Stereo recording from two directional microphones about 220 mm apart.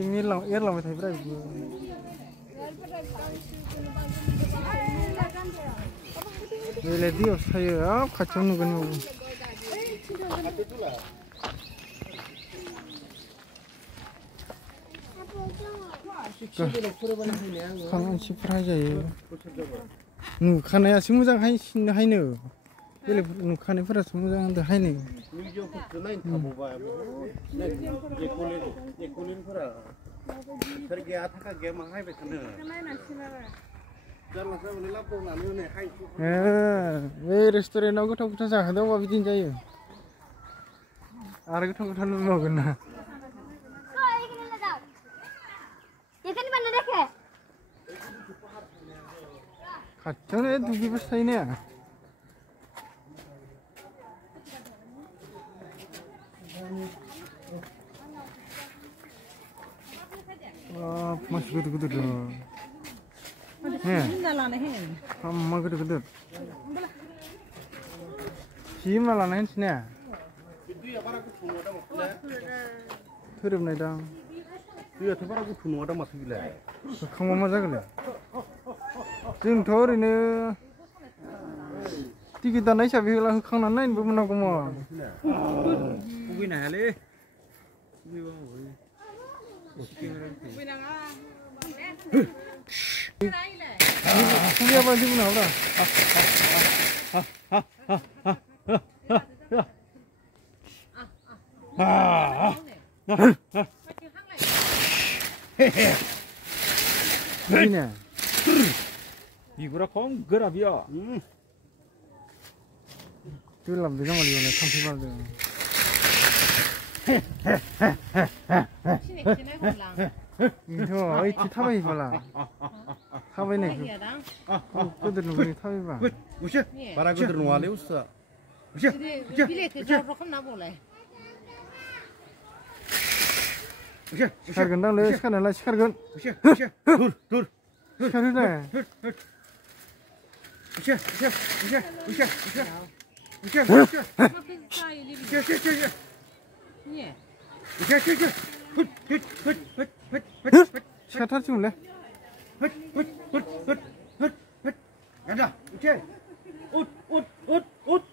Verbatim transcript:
Ngilang, ngilang betul berapa? Ini dia saya kacau nugan mau. Kangen sifra aja ya. Nukan ya semua jangan hai sin hai ne. Beli nukan itu pernah semua jangan dah hai ne. Eh, restoran aku tak pernah jangan dah apa bikin jaya. Arah kita kita lu mau kena. Kacau ni tu kipas saya ni. Oh, masih kudu kudu tu. Heh. Ham mak kudu kudu. Siapa malah naik sini? Turun naik dah. Iya, tapi aku pun ada masuk gila. Kamu mana gila? Jeng thor ini, tiga tanah siapa yang kang nana ini bukan aku mau. Bukan nale. Ini apa sih punya apa? Ah, ini. 이거라 건 그랍이야. 응. 들람 내가 말이야. 삼십만데. 신이 지내 볼라. 이거 어이 타바이 볼라. 타바이네. 그들 누구니 타바이 봐. 우시. 바라 그들 누와래 웃어. 우시. 빌레트 저러 겁나 볼래. 우시. 시카근당 내 시카는 시카근. 우시. 우시. 둘 둘. 시카네. Usia, usia, usia, usia, usia, usia, usia. Usia, usia, usia. Ni. Usia, usia, usia. Hut, hut, hut, hut, hut, hut, hut. Siapa tu le? Hut, hut, hut, hut, hut, hut. Ada, usia. Ut, ut, ut, ut.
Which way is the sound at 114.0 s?
40° left (ahead or behind).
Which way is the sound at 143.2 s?
50° right (ahead or behind).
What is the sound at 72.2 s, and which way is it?
Speech, 45° right (ahead or behind).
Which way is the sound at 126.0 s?
55° right (ahead or behind).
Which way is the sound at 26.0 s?
25° left (ahead or behind).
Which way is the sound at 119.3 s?
25° right (ahead or behind).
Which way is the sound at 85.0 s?
35° right (ahead or behind).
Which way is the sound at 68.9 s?
5° right (ahead or behind).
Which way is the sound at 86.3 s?
50° right (ahead or behind).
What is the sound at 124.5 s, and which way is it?
Speech, 50° right (ahead or behind).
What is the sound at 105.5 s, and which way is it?
Speech, 45° left (ahead or behind).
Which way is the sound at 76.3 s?
30° right (ahead or behind).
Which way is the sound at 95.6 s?
45° right (ahead or behind).